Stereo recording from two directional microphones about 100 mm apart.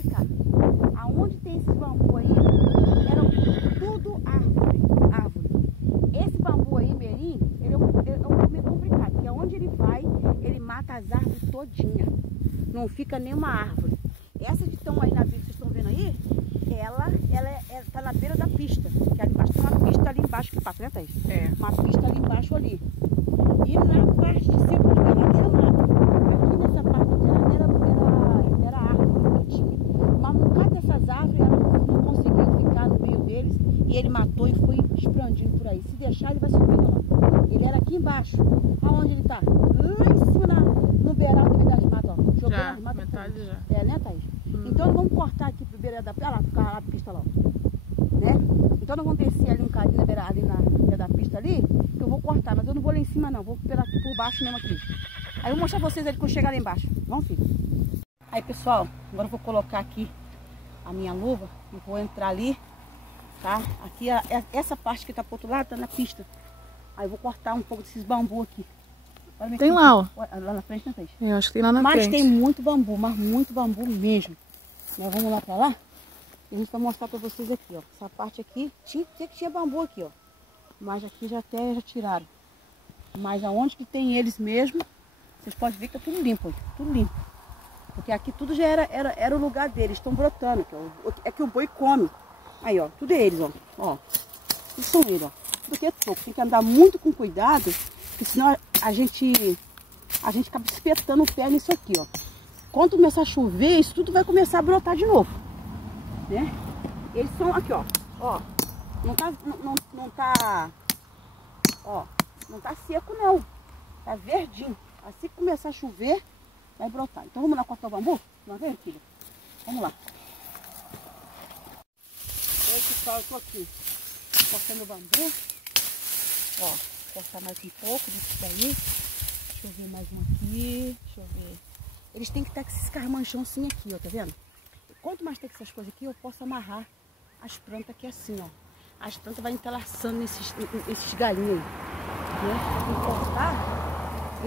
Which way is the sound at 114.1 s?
15° right (ahead or behind).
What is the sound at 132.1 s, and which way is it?
Speech, 35° right (ahead or behind).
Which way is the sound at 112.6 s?
20° right (ahead or behind).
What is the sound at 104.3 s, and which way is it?
Speech, 30° right (ahead or behind).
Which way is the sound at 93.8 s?
50° right (ahead or behind).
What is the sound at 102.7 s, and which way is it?
Speech, 50° right (ahead or behind).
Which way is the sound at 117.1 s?
30° right (ahead or behind).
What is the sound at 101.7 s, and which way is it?
Speech, 25° right (ahead or behind).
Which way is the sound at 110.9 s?
Centre (ahead or behind).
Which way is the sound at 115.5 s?
35° right (ahead or behind).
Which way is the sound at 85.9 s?
5° left (ahead or behind).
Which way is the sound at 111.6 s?
Centre (ahead or behind).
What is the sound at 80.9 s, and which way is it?
Speech, 40° right (ahead or behind).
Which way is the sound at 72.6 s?
35° right (ahead or behind).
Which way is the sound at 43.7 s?
40° left (ahead or behind).